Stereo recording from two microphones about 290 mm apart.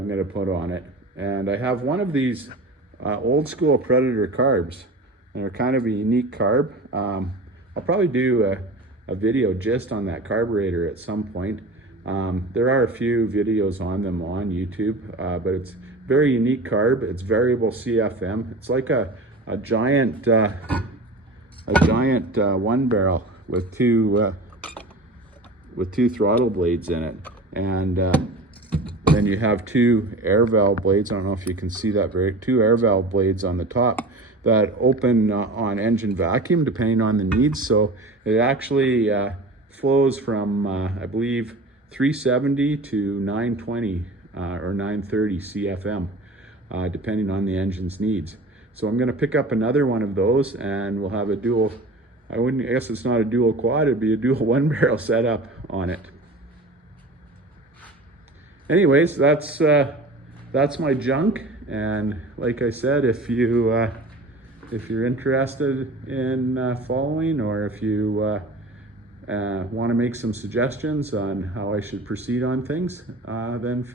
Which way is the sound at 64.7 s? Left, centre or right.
Right.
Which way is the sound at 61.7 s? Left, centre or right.
Right.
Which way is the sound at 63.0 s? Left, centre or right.
Centre.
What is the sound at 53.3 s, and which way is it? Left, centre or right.
Speech, right.